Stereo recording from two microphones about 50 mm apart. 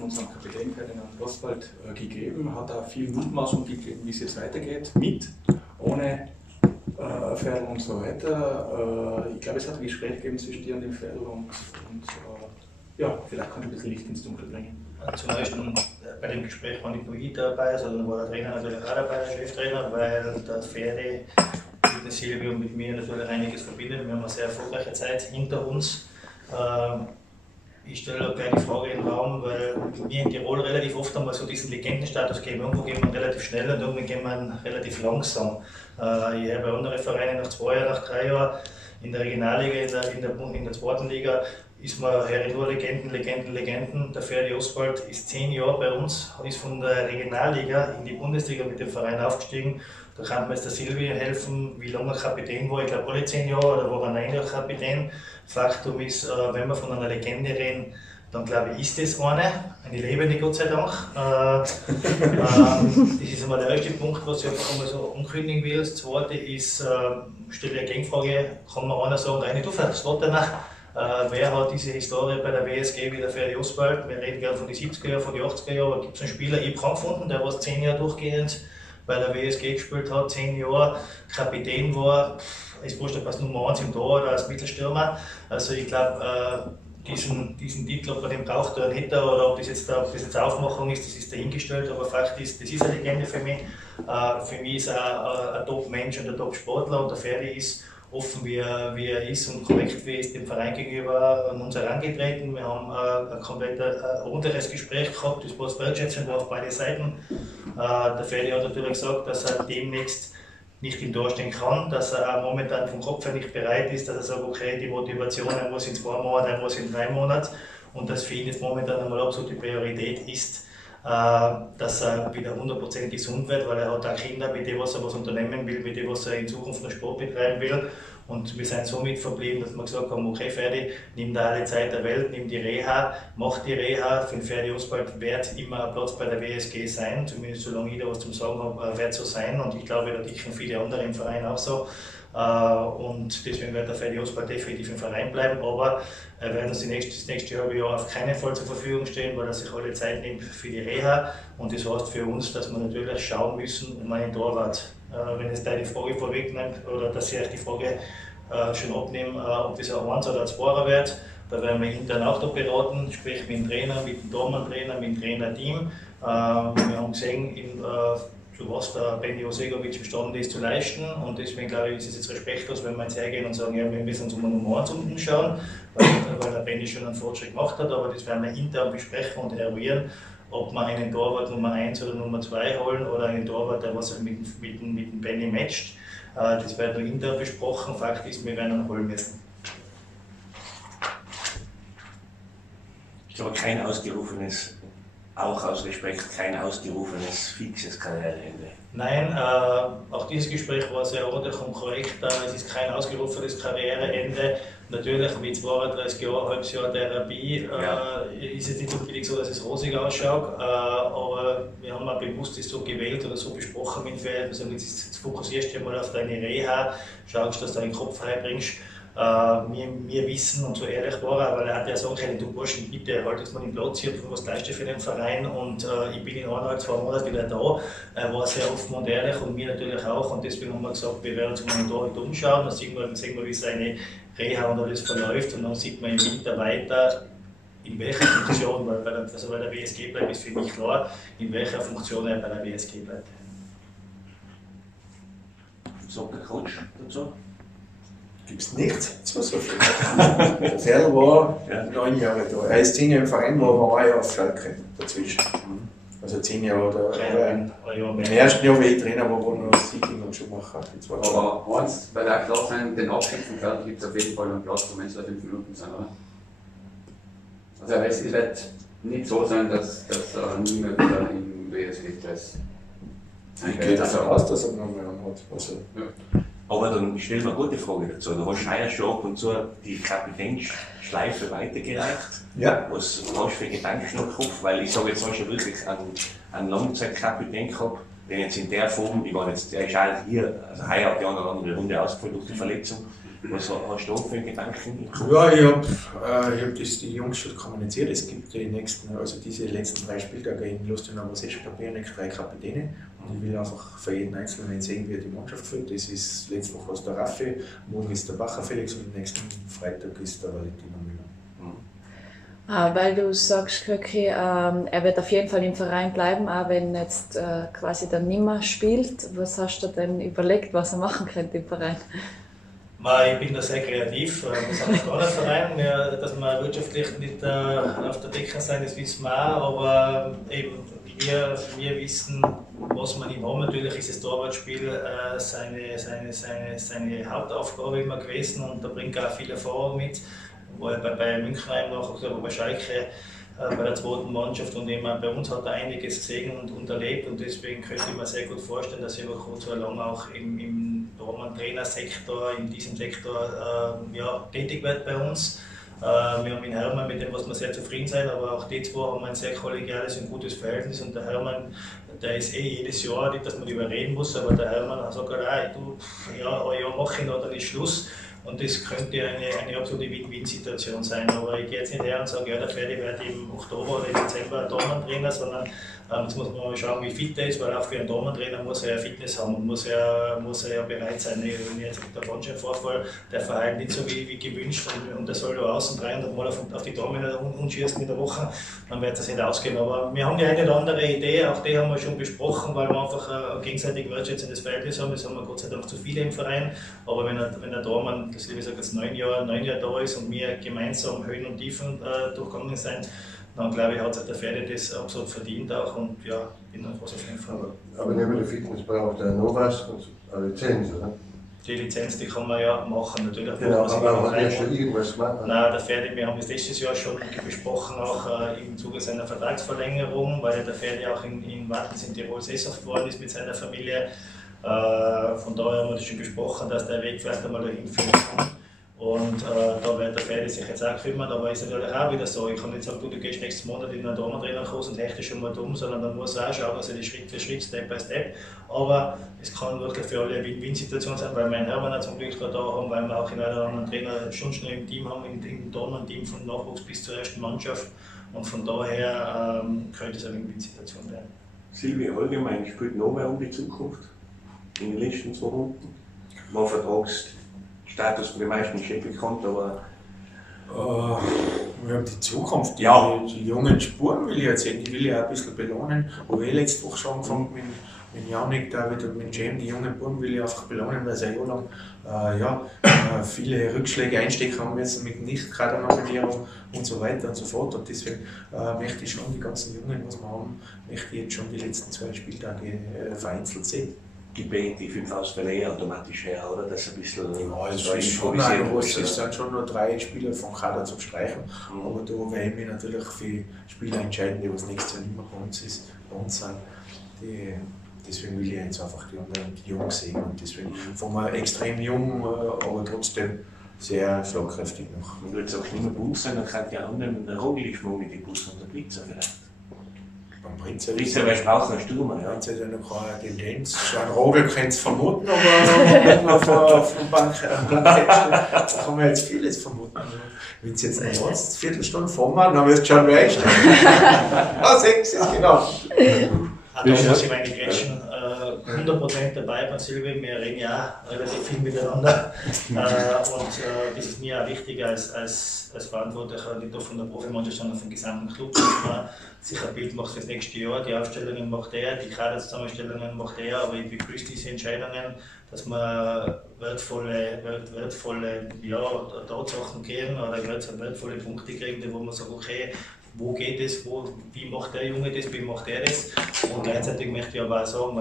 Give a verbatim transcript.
unseren Kapitän Ferdinand Goswald äh, gegeben, hat da viel Mutmaßung gegeben, wie es jetzt weitergeht, mit, ohne äh, Ferdl und so weiter. Äh, ich glaube, es hat ein Gespräch gegeben zwischen dir und dem Ferdl und, und äh, ja, vielleicht kann ich ein bisschen Licht ins Dunkel bringen. Zum Beispiel bei dem Gespräch war nicht nur ich dabei, sondern war der Trainer natürlich auch dabei, der Cheftrainer, weil der Ferdi mit der Silvio und mit mir natürlich einiges verbindet. Wir haben eine sehr erfolgreiche Zeit hinter uns. Ähm, Ich stelle eine kleine Frage in den Raum, weil wir in Tirol relativ oft einmal so diesen Legendenstatus geben. Irgendwo gehen wir relativ schnell und irgendwo gehen wir relativ langsam. Äh, ich habe andere Vereine nach zwei Jahren, nach drei Jahren in der Regionalliga, in der, in der, in der zweiten Liga ist man nur Legenden, Legenden, Legenden. Der Ferdi Oswald ist zehn Jahre bei uns, ist von der Regionalliga in die Bundesliga mit dem Verein aufgestiegen. Da kann mir jetzt der Silvio helfen, wie lange er Kapitän war. Ich glaube alle zehn Jahre oder war er neun Jahre Kapitän. Faktum ist, wenn wir von einer Legende reden, dann glaube ich, ist das eine, eine lebende, Gott sei Dank. Äh, äh, das ist einmal der erste Punkt, was ich einfach einmal so ankündigen will. Das zweite ist, äh, stelle eine Gegenfrage, kann man einer sagen, eine du fährst, Äh, wer hat diese Historie bei der W S G wie der Ferdi Oswald? Wir reden gerne von den siebziger Jahren, von den achtziger Jahren, aber gibt es einen Spieler, ich habe gefunden, der was zehn Jahre durchgehend bei der W S G gespielt hat, zehn Jahre Kapitän war, ist wurscht, als Nummer eins im Tor oder als Mittelstürmer. Also ich glaube, äh, diesen, diesen Titel, ob man den braucht oder nicht, oder ob das jetzt, ob das jetzt Aufmachung ist, das ist dahingestellt, aber Fakt ist, das ist eine Legende für mich. Äh, für mich ist er ein, ein Top-Mensch und ein Top-Sportler und der Ferdi ist offen wie er, wie er ist und korrekt wie er ist dem Verein gegenüber an uns herangetreten. Wir haben äh, ein komplett äh, runderes Gespräch gehabt, das war wertschätzend war auf beide Seiten. Äh, der Ferdi hat natürlich gesagt, dass er demnächst nicht im Tor stehen kann, dass er auch momentan vom Kopf her nicht bereit ist, dass er sagt, okay, die Motivation, er muss in zwei Monaten, er muss in drei Monaten und dass für ihn jetzt momentan einmal absolute Priorität ist, dass er wieder hundert Prozent gesund wird, weil er hat auch Kinder, mit denen was er was unternehmen will, mit denen was er in Zukunft noch Sport betreiben will. Und wir sind somit verblieben, dass wir gesagt haben, okay Ferdi, nimm da alle Zeit der Welt, nimm die Reha, mach die Reha. Für den Ferdi Oswald wird immer ein Platz bei der W S G sein, zumindest solange ich da was zum Sagen habe, wird so sein. Und ich glaube, da dicken viele andere im Verein auch so. Und deswegen wird der Ferdi Oswald definitiv im Verein bleiben, aber er wird uns das nächste, das nächste halbe Jahr auf keinen Fall zur Verfügung stehen, weil er sich alle Zeit nimmt für die Reha. Und das heißt für uns, dass wir natürlich schauen müssen um einen Torwart. Wenn es da die Frage vorwegnimmt, oder dass ich euch die Frage schon abnehme, ob das ein Eins oder ein Zweier wird, da werden wir intern auch da beraten, sprich mit dem Trainer, mit dem Tormann-Trainer, mit dem Trainerteam. Wir haben gesehen, in, zu was der Benny Osegovic imstande ist zu leisten und deswegen glaube ich, ist es jetzt respektlos, wenn wir jetzt hergehen und sagen, ja, wir müssen uns um eine Nummer eins umschauen, weil, weil der Benny schon einen Fortschritt gemacht hat, aber das werden wir intern besprechen und eruieren, ob wir einen Torwart Nummer eins oder Nummer zwei holen oder einen Torwart, der was mit, mit, mit dem Benny matcht. Das wird noch intern besprochen, Fakt ist, wir werden ihn holen müssen. Ich glaube, kein ausgerufenes auch aus Respekt kein ausgerufenes, fixes Karriereende. Nein, äh, auch dieses Gespräch war sehr ordentlich und korrekt. Äh, es ist kein ausgerufenes Karriereende. Natürlich mit zweiunddreißig Jahren, halbes Jahr Therapie, äh, ja. ist es nicht unbedingt so, dass es rosig ausschaut. Äh, aber wir haben auch bewusst das so gewählt oder so besprochen mit Feld. Also jetzt, jetzt fokussierst du dich mal auf deine Reha, schaust, dass du deinen Kopf herbringst. Uh, wir, wir wissen, und so ehrlich war er, weil er hat ja sagen können, du Burschen, bitte halt jetzt mal den Platz hier, was leistet ihr für den Verein und uh, ich bin in eineinhalb, zwei Monaten wieder da. Er war sehr offen und ehrlich und wir natürlich auch und deswegen haben wir gesagt, wir werden uns mal dort umschauen, dann sehen wir, dann sehen wir, wie seine Reha und alles verläuft und dann sieht man im Winter weiter, in welcher Funktion, weil bei der, also bei der W S G bleibt, ist für mich klar, in welcher Funktion er bei der W S G bleibt. Sagt der Coach dazu? Gibt es nichts zu sagen. Der Ferdl war ja. neun Jahre da. Er ist zehn Jahre im Verein, war aber ein Jahr auf Schalke dazwischen. Also zehn Jahre da. Ein Jahr Im ersten Jahr, wie ich Trainer war, war noch Siegling und Schumacher. Aber eins, weil er klar sein, den Abschied von Ferdl gibt es auf jeden Fall einen Platz, wo Menschen da fünf Minuten sind, oder? Also es wird nicht so sein, dass, dass er nie mehr wieder im W S G-Stress. Ich gehe davon aus, dass er noch mehr hat. Also, ja. Aber dann stell mir eine gute Frage dazu. Du hast heuer schon ab und zu die Kapitänsschleife weitergereicht. Ja. Was hast du für Gedanken noch gehabt? Weil ich sage jetzt, hast du wirklich einen, einen Langzeitkapitän gehabt, der jetzt in der Form, ich war jetzt, der ist halt hier, also heuer hat die eine oder andere Runde ausgefallen durch die Verletzung. Was hast du da für Gedanken? Ja, ich habe äh, hab das die Jungs schon kommuniziert. Es gibt die nächsten, also diese letzten drei Spieltage in Lustenau Session-Papier, drei Kapitäne. Und ich will einfach für jeden Einzelnen sehen, wie er die Mannschaft führt. Das ist letzte Woche was der Raffi, morgen ist der Bacher Felix und nächsten Freitag ist der Valentino Müller. Ah, weil du sagst, Glöcki, ähm, er wird auf jeden Fall im Verein bleiben, auch wenn jetzt äh, quasi dann nimmer spielt. Was hast du denn überlegt, was er machen könnte im Verein? Ich bin da sehr kreativ. Wir sind ein kleiner Verein, dass wir wirtschaftlich nicht auf der Decke sein, das wissen wir auch, aber eben wir, wir wissen, was man ihm haben. Natürlich ist das Torwartspiel seine, seine, seine, seine Hauptaufgabe immer gewesen und da bringt er auch viel Erfahrung mit. Weil bei, bei Münchenheim noch, aber bei Schalke, äh, bei der zweiten Mannschaft und eben bei uns hat er einiges gesehen und, und erlebt und deswegen könnte ich mir sehr gut vorstellen, dass er über kurz oder lang auch im, im Trainersektor, in diesem Sektor äh, ja, tätig wird bei uns. Äh, wir haben den Hermann, mit dem was wir sehr zufrieden sind, aber auch die zwei haben ein sehr kollegiales und gutes Verhältnis und der Hermann, der ist eh jedes Jahr, nicht dass man überreden muss, aber der Hermann sagt halt, du, ja, ja mach ich noch, dann ist Schluss. Und das könnte eine, eine absolute Win-Win-Situation sein. Aber ich gehe jetzt nicht her und sage, ja, der Ferdi wird im Oktober oder im Dezember ein Tormann-Trainer, sondern ähm, jetzt muss man mal schauen, wie fit er ist, weil auch für einen Tormann-Trainer muss er ja Fitness haben und muss er, muss er ja bereit sein. Wenn ich jetzt mit der Bandscheibenvorfall, der verhält nicht so wie, wie gewünscht und, und der soll da außen dreihundert Mal auf, auf die Daumen und schießt mit der Woche, dann wird das nicht ausgehen. Aber wir haben die eine oder andere Idee, auch die haben wir schon besprochen, weil wir einfach ein gegenseitig wertschätzendes Verhältnis haben. Das haben wir Gott sei Dank zu viele im Verein. Aber wenn, er, wenn der Tormann, das wie gesagt, jetzt neun Jahre, neun Jahre da ist und wir gemeinsam Höhen und Tiefen äh, durchgegangen sind, dann glaube ich, hat sich der Ferdi das absolut verdient auch und ja, bin dann fast auf jeden Fall. Aber, aber neben der Fitness braucht er noch was, eine Lizenz, oder? Die Lizenz, die kann man ja machen, natürlich. Genau, aber hat er schon irgendwas gemacht? Nein, der Ferdi, wir haben das letztes Jahr schon besprochen, auch äh, im Zuge seiner Vertragsverlängerung, weil der Ferdi auch in, in Wattens in Tirol sesshaft geworden ist mit seiner Familie. Äh, von daher haben wir das schon besprochen, dass der Weg vielleicht einmal dahin führen kann. Und äh, da wird der Ferdi sich jetzt auch kümmern, aber ist natürlich auch wieder so. Ich kann nicht sagen, du, du gehst nächsten Monat in einen Tormann-Trainerkurs und hechtest schon mal dumm, sondern dann muss er auch schauen, dass er die Schritt für Schritt, Step by Step. Aber es kann wirklich für alle eine Win-Win-Situation sein, weil mein Hermann zum Glück da haben, weil wir auch in einer anderen Trainer schon schnell im Team haben, im Tormann-Team von Nachwuchs bis zur ersten Mannschaft. Und von daher ähm, könnte es eine Win-Win-Situation werden. Silvi, allgemein spielt noch mehr um die Zukunft in den letzten zwei Runden. Man Vertragsstatus für die meisten ist bekannt, aber. Uh, wir haben die Zukunft, die, ja. die jungen Spuren will ich erzählen, die will ich auch ein bisschen belohnen. Wo ich letzte Woche schon angefangen mit, mit Janik, David und mit Jam, die jungen Spuren will ich einfach belohnen, weil sie ja lang uh, ja, uh, viele Rückschläge einstecken haben müssen mit Nicht-Kadernominierung und so weiter und so fort. Und deswegen uh, möchte ich schon die ganzen Jungen, was wir haben, möchte ich jetzt schon die letzten zwei Spieltage uh, vereinzelt sehen. Die Band, die fünf Ausfälle eh automatisch her, oder? Das ist ein bisschen. Ja, es ist schon noch, es sind schon nur drei Spieler vom Kader zum Streichen, mhm. aber da werden wir natürlich für Spieler entscheiden, die was nächstes Jahr nicht mehr bei uns, ist, bei uns sind. Die, deswegen will ich jetzt einfach die anderen die Jungs sehen und deswegen von mir extrem jung, aber trotzdem sehr schlagkräftig noch. Wenn du jetzt auch nicht mehr Bus sein, dann kann die anderen Roglic mit die Bus und der Blitzer vielleicht. Prinz ist ja auch ein Stürmer. Ja. Prinz hat ja noch keine Tendenz. Schon Rogel könnte es vermuten, aber auf, auf dem Bankett da kann man jetzt vieles vermuten. Wenn es jetzt nicht hast, eine Viertelstunde vormachen, dann wirst du schon reichen. Ah, sechs ist genau. Da muss ich meine Gretchen hundert Prozent dabei bei Silvi. Wir reden ja auch relativ viel miteinander. äh, und äh, das ist mir auch wichtig als, als, als Verantwortlicher, nicht nur von der Profimannschaft, sondern vom gesamten Club, dass man sich ein Bild macht für das nächste Jahr. Die Aufstellungen macht er, die Kaderzusammenstellungen macht er, aber ich begrüße diese Entscheidungen, dass man wertvolle, wert, wertvolle ja, Tatsachen kriegen oder wertvolle Punkte kriegen, wo man sagt, okay, wo geht es, wo, wie macht der Junge das, wie macht er das. Und gleichzeitig möchte ich aber auch sagen,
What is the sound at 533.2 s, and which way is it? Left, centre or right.
Speech, centre.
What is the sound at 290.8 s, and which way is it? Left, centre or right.
Speech, right.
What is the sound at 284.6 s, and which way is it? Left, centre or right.
Speech, right.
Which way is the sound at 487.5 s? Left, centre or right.
Centre.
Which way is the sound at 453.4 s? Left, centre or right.
Right.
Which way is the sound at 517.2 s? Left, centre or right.
Centre.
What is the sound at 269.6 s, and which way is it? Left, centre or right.
A man's voice, centre.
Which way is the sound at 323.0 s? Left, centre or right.
Centre.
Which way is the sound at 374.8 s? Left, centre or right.
Centre.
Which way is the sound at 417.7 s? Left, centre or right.
Centre.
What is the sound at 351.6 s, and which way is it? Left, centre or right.
Speech, centre.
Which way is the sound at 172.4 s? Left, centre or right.
Centre.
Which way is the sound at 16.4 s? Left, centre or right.
Centre.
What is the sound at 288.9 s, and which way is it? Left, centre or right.
Speech, centre.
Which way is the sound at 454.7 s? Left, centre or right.
Centre.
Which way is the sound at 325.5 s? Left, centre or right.
Centre.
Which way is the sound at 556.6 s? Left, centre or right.
Centre.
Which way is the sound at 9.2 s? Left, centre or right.
Centre.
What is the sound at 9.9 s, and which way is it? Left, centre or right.
A man's voice, centre.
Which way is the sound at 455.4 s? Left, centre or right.
Right.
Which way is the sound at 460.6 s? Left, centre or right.
Centre.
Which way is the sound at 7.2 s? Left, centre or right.
Centre.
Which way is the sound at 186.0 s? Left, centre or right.
Centre.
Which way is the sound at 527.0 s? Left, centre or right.
Centre.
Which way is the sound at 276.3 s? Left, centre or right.
Right.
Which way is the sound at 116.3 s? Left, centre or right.
Centre.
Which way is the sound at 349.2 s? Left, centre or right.
Centre.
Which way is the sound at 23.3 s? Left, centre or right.
Centre.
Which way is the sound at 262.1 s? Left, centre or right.
Centre.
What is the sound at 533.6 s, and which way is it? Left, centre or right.
Speech, centre.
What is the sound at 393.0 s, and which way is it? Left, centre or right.
A man's voice, centre.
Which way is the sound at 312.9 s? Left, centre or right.
Centre.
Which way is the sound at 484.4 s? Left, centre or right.
Right.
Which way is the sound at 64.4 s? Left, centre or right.
Centre.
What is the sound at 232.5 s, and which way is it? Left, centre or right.
Speech, centre.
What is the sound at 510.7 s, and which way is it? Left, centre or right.
Speech, centre.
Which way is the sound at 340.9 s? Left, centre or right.
Centre.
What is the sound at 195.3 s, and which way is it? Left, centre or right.
A man's voice, right.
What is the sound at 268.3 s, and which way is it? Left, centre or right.
Speech, centre.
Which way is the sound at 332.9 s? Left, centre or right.
Centre.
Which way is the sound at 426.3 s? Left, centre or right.
Centre.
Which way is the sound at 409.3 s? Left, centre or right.
Centre.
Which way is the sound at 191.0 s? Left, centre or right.
Centre.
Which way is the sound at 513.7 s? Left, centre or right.
Centre.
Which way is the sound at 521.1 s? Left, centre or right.
Centre.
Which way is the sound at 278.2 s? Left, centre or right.
Right.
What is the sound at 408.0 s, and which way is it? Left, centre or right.
Speech, centre.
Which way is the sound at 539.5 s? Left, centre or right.
Centre.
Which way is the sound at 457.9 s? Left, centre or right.
Right.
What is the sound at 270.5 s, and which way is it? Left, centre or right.
A man's voice, centre.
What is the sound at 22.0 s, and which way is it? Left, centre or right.
Cutlery, centre.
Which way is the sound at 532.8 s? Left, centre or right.
Centre.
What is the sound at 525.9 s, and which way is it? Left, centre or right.
Speech, left.